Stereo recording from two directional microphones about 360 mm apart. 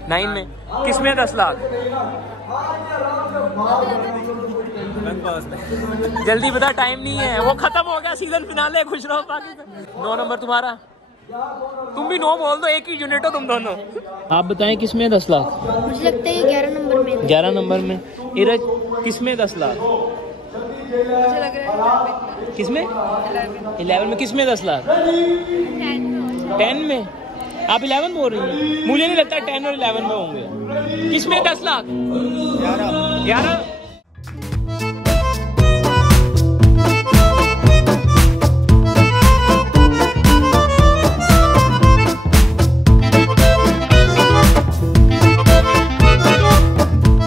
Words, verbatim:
Nine में किसमें दस लाख जल्दी बता, टाइम नहीं है, वो खत्म हो गया सीजन फिनाले। खुश रहो पाकिस्तान। नौ नंबर तुम्हारा, तुम भी नो बोल दो, एक ही यूनिट हो तुम दोनों। आप बताएं किसमें दस लाख? मुझे लगता है ग्यारह नंबर में। ग्यारह नंबर में। इरज किसमें दस लाख? मुझे लग रहा है किसमें? इलेवन में। किसमें दस लाख? टेन में। आप इलेवन बोल रही हैं? मुझे नहीं लगता टेन और इलेवन में होंगे। किसमें दस लाख? ग्यारह। ग्यारह।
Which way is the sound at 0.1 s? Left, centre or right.
Centre.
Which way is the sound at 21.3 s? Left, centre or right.
Centre.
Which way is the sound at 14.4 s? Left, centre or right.
Centre.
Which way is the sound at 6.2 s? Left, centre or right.
Centre.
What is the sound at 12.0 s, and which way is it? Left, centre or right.
Speech, centre.